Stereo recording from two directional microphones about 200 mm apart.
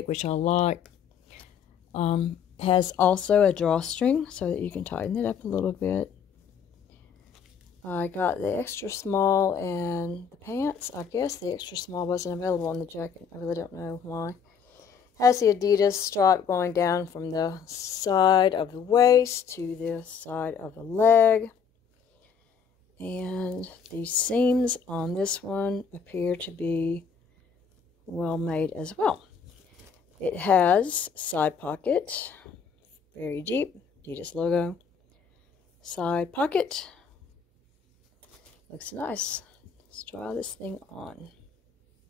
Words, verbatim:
which I like. Um, has also a drawstring so that you can tighten it up a little bit. I got the extra small and the pants. I guess the extra small wasn't available on the jacket. I really don't know why. Has the Adidas stripe going down from the side of the waist to the side of the leg. And the seams on this one appear to be well made as well. It has side pocket, very deep, Adidas logo. Side pocket. Looks nice. Let's try this thing on.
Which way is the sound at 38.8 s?
5° left (ahead or behind).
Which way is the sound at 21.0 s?
10° left (ahead or behind).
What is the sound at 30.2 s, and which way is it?
Speech, 5° left (ahead or behind).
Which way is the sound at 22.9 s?
5° left (ahead or behind).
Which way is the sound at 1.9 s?
35° left (ahead or behind).